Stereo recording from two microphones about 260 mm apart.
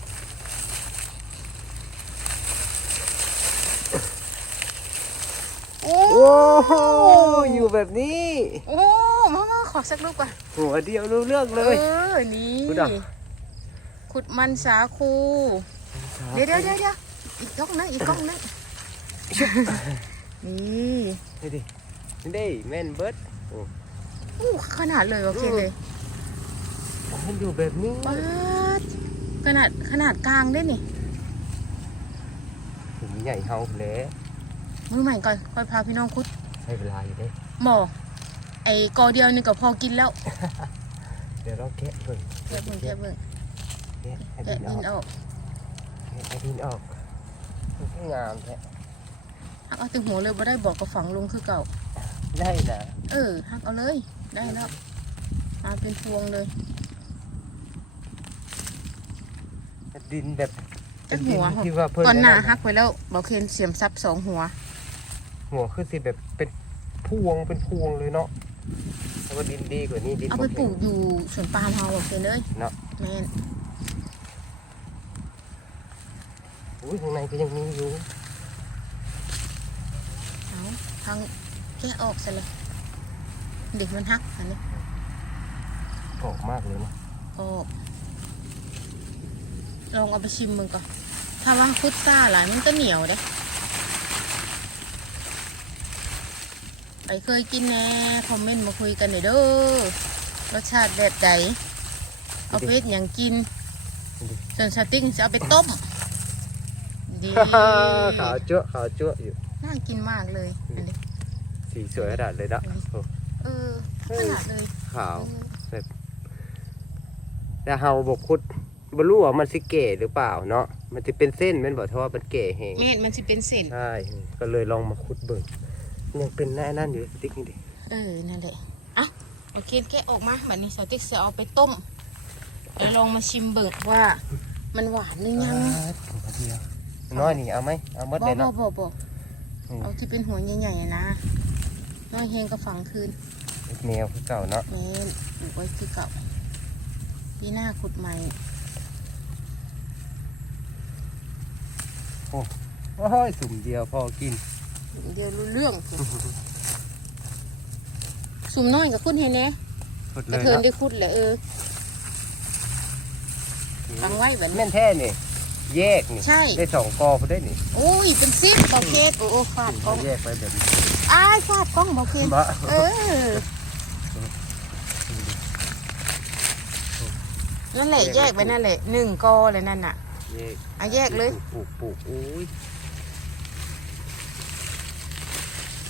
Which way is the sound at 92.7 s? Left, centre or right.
Centre.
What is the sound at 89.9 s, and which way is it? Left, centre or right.
A woman's voice, right.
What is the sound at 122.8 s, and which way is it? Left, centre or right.
Speech, right.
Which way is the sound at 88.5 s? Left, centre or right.
Centre.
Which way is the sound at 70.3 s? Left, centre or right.
Centre.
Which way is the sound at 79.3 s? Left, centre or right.
Centre.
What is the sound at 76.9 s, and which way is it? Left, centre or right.
Speech, centre.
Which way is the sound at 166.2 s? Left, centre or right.
Centre.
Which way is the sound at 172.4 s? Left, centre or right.
Centre.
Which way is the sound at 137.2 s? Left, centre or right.
Centre.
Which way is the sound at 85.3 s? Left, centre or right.
Centre.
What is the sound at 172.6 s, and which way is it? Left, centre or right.
Speech, centre.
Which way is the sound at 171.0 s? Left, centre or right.
Centre.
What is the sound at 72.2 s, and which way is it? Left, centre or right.
Speech, centre.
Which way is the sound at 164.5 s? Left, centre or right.
Centre.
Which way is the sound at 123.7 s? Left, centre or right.
Centre.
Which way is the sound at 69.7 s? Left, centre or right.
Centre.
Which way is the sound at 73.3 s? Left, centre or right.
Centre.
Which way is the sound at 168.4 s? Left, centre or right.
Centre.